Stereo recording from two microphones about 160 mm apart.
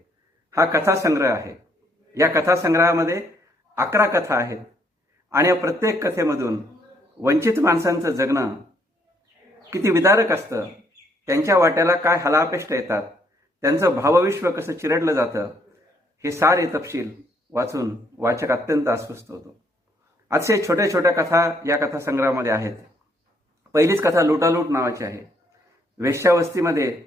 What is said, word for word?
हा कथासंग्रह आहे. या कथासंग्रहामध्ये अकरा कथा आहेत आणि या प्रत्येक कथेमधून वंचित माणसांचं जगणं किती विदारक असतं, त्यांच्या वाट्याला काय हलाअपेष्टा येतात, त्यांचं भावविश्व कसं चिरडलं जातं, हे सारे तपशील वाचून वाचक अत्यंत अस्वस्थ होतो. अतिशय छोट्या छोट्या कथा या कथासंग्रहामध्ये आहेत. पहिलीच कथा लुटालूट नावाची आहे. वेश्यावस्तीमध्ये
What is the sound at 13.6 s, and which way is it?
Speech, 20° right (ahead or behind).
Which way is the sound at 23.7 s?
15° right (ahead or behind).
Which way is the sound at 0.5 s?
20° right (ahead or behind).